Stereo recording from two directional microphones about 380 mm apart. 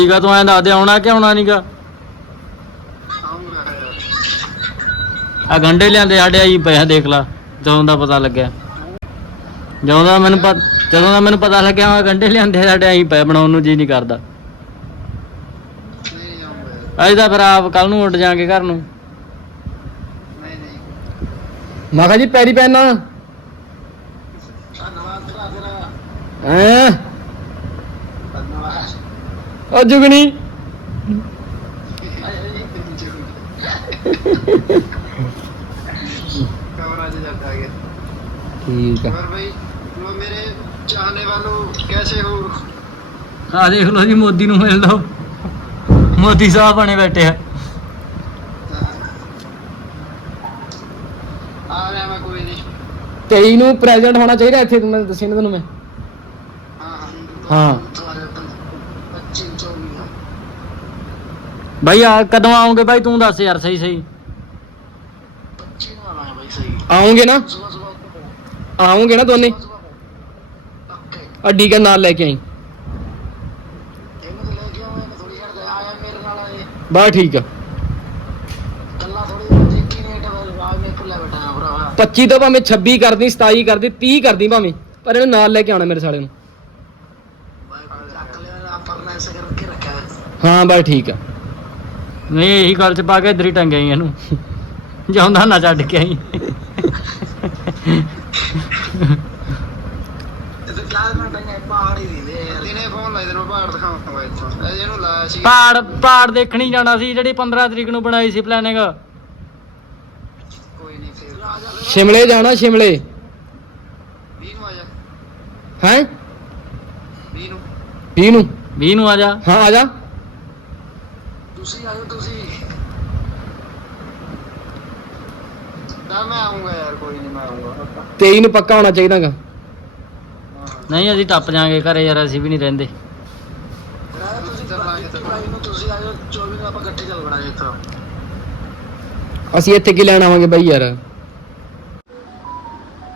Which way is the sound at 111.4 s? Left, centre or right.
Centre.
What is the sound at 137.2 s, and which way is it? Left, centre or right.
Speech, centre.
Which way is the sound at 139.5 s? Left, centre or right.
Right.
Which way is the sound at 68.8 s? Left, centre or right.
Right.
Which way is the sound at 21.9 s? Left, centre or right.
Right.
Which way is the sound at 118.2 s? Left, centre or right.
Right.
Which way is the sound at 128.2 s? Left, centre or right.
Right.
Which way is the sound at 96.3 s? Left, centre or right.
Centre.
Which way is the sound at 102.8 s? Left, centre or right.
Centre.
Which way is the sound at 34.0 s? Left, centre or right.
Right.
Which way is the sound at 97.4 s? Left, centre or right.
Centre.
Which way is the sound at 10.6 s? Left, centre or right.
Centre.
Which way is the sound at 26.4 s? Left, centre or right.
Right.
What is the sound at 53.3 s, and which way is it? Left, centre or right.
A man's voice, right.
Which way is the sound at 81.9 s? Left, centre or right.
Right.